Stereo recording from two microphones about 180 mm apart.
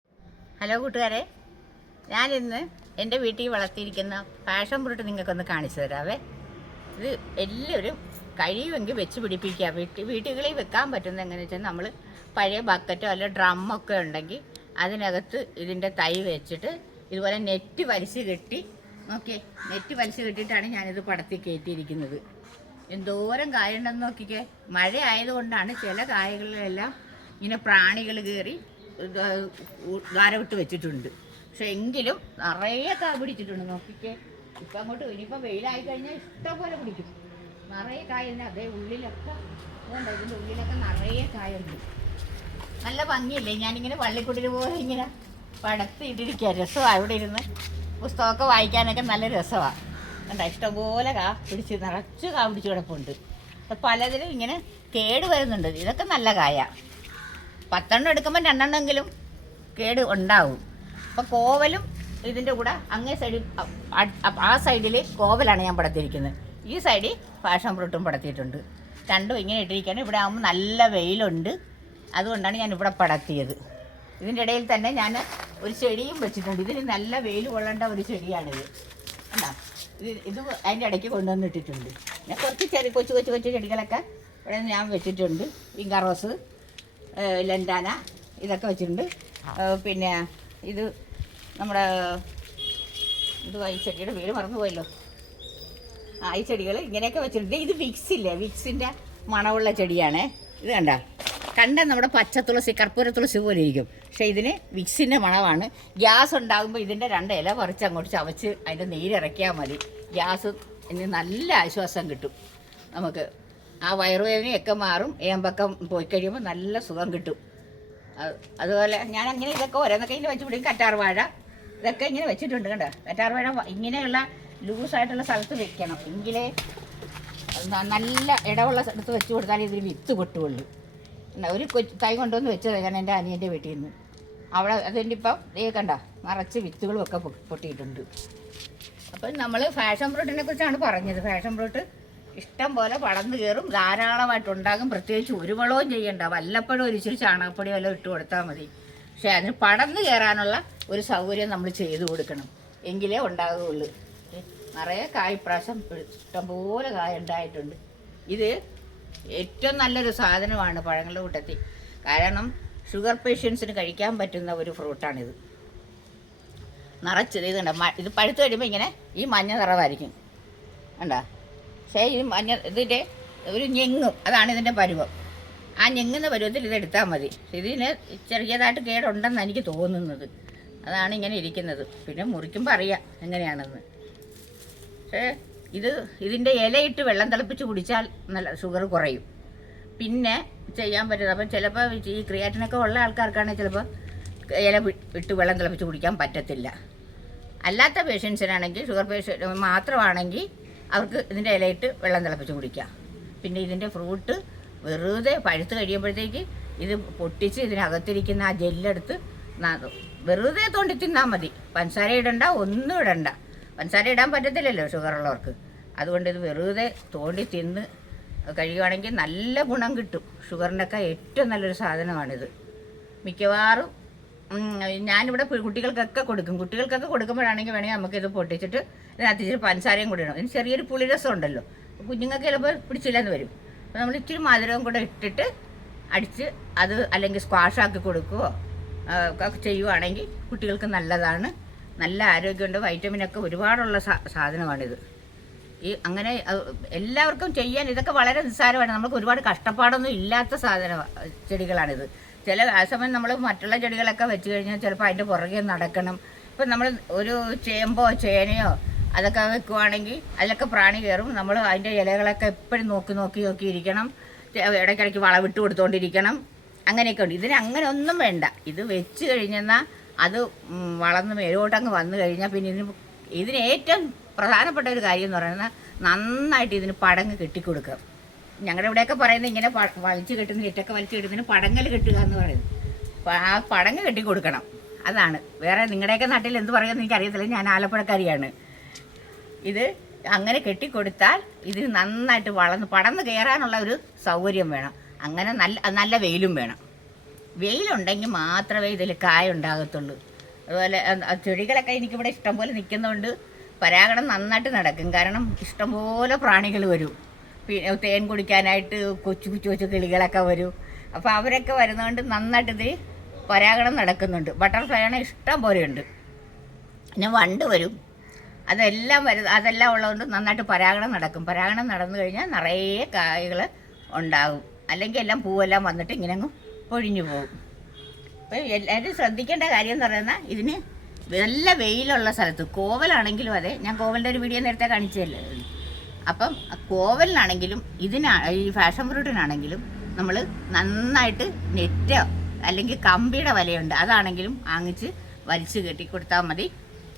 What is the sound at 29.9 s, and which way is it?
A woman's voice, 45° left (ahead or behind).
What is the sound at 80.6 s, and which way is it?
A woman's voice, 30° right (ahead or behind).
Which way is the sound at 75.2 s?
5° left (ahead or behind).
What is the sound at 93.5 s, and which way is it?
Speech, 5° right (ahead or behind).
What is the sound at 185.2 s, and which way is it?
Speech, 5° right (ahead or behind).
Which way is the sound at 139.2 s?
Centre (ahead or behind).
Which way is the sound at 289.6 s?
10° left (ahead or behind).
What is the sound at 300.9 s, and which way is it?
A woman's voice, 10° left (ahead or behind).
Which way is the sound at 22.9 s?
65° left (ahead or behind).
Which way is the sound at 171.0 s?
10° left (ahead or behind).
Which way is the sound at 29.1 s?
30° left (ahead or behind).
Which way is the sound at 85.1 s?
Centre (ahead or behind).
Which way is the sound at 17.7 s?
25° left (ahead or behind).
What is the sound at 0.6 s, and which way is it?
Speech, 5° right (ahead or behind).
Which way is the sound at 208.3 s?
Centre (ahead or behind).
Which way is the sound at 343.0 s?
10° left (ahead or behind).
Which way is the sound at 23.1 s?
60° left (ahead or behind).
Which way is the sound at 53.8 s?
Centre (ahead or behind).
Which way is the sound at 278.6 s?
Centre (ahead or behind).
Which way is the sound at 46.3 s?
5° right (ahead or behind).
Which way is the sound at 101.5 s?
50° right (ahead or behind).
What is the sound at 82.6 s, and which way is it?
Speech, 20° right (ahead or behind).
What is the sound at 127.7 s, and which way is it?
A woman's voice, 20° right (ahead or behind).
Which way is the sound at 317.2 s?
Centre (ahead or behind).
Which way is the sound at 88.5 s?
15° right (ahead or behind).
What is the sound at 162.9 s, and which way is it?
A woman's voice, 10° left (ahead or behind).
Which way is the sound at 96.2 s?
15° right (ahead or behind).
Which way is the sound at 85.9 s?
15° left (ahead or behind).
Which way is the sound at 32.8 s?
45° right (ahead or behind).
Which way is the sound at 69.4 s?
5° right (ahead or behind).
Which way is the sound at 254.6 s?
Centre (ahead or behind).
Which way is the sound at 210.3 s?
Centre (ahead or behind).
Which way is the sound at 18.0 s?
40° left (ahead or behind).